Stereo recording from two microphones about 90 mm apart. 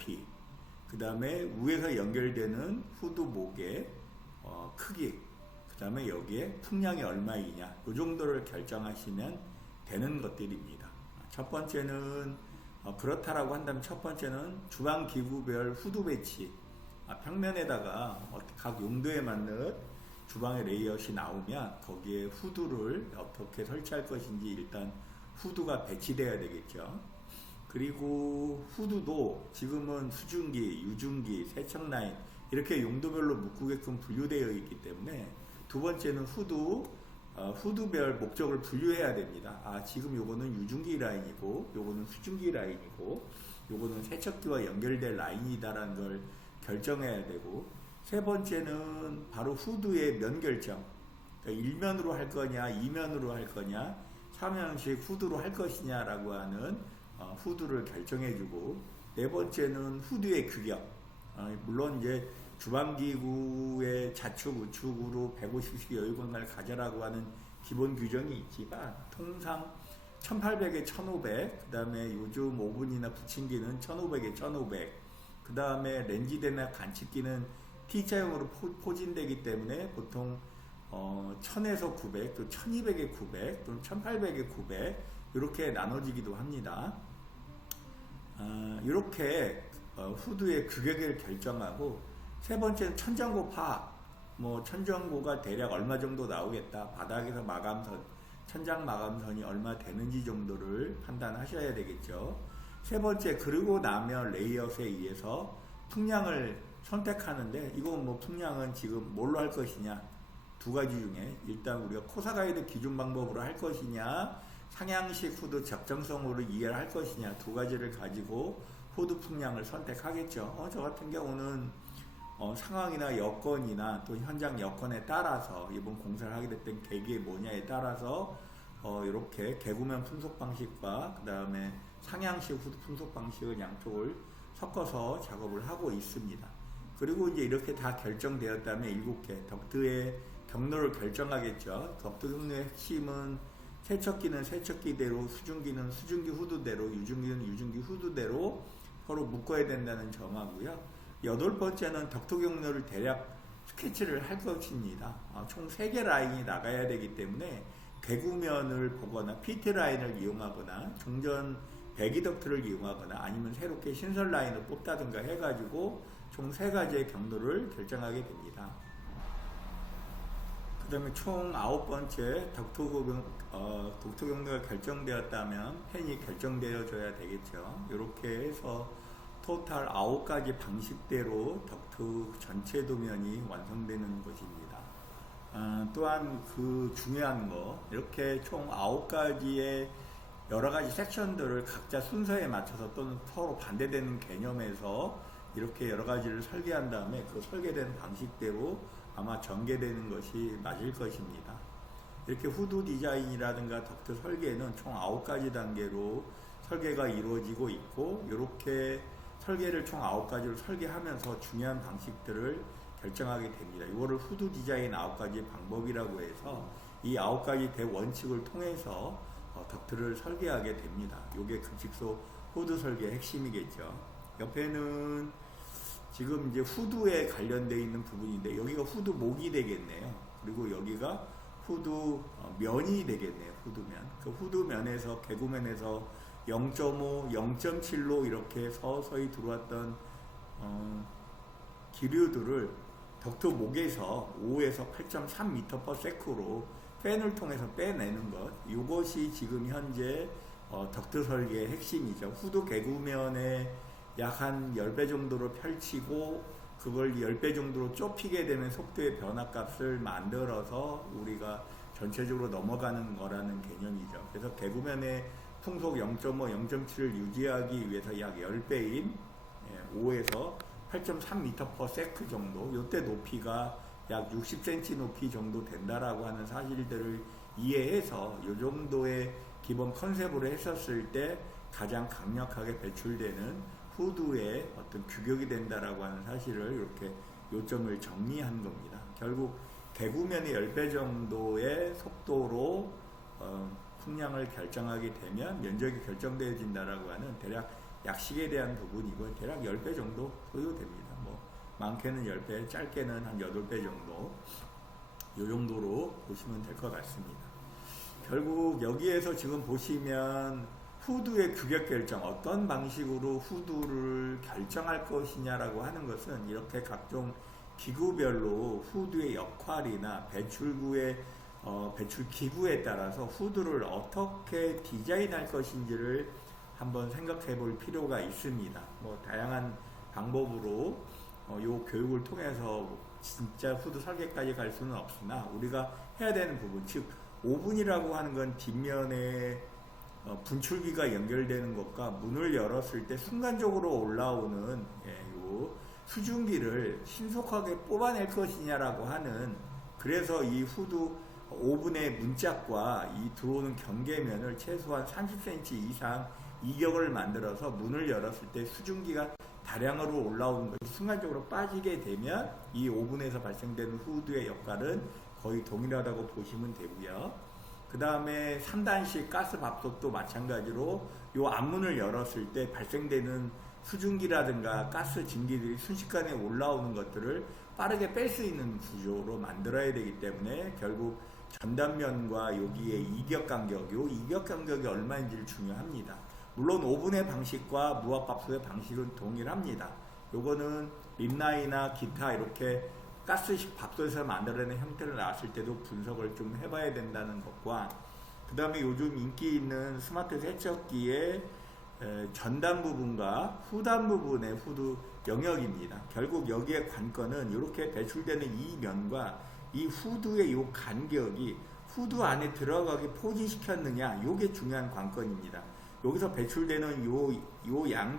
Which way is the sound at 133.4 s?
30° left (ahead or behind).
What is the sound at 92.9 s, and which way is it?
A man's voice, 5° left (ahead or behind).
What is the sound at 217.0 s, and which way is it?
A man's voice, 10° left (ahead or behind).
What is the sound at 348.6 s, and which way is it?
A man's voice, centre (ahead or behind).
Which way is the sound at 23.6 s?
5° left (ahead or behind).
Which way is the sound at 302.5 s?
5° left (ahead or behind).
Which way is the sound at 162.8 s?
5° left (ahead or behind).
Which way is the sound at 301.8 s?
10° left (ahead or behind).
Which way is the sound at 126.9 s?
5° left (ahead or behind).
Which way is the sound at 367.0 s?
5° left (ahead or behind).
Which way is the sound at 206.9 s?
5° left (ahead or behind).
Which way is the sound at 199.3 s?
5° left (ahead or behind).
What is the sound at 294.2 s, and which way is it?
Speech, 5° left (ahead or behind).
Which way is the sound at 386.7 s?
Centre (ahead or behind).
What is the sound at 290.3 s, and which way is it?
A man's voice, 5° left (ahead or behind).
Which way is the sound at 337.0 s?
20° left (ahead or behind).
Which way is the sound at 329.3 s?
10° left (ahead or behind).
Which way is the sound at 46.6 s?
5° left (ahead or behind).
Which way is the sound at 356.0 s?
15° left (ahead or behind).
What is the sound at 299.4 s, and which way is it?
A man's voice, 10° left (ahead or behind).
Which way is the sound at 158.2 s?
5° left (ahead or behind).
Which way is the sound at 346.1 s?
Centre (ahead or behind).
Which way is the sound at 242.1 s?
5° left (ahead or behind).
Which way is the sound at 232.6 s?
5° left (ahead or behind).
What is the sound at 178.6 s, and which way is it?
A man's voice, 10° left (ahead or behind).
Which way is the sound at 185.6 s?
15° left (ahead or behind).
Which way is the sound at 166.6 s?
5° left (ahead or behind).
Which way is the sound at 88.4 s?
5° left (ahead or behind).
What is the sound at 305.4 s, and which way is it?
Speech, 5° left (ahead or behind).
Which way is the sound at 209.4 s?
10° left (ahead or behind).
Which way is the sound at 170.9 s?
Centre (ahead or behind).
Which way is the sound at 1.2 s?
5° left (ahead or behind).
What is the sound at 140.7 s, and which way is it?
Speech, 5° left (ahead or behind).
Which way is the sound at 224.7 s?
5° left (ahead or behind).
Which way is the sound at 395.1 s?
5° left (ahead or behind).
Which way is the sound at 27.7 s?
5° left (ahead or behind).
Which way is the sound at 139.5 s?
10° left (ahead or behind).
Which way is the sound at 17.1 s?
15° left (ahead or behind).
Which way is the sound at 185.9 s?
5° left (ahead or behind).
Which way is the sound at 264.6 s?
5° left (ahead or behind).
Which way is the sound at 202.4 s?
Centre (ahead or behind).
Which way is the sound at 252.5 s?
5° left (ahead or behind).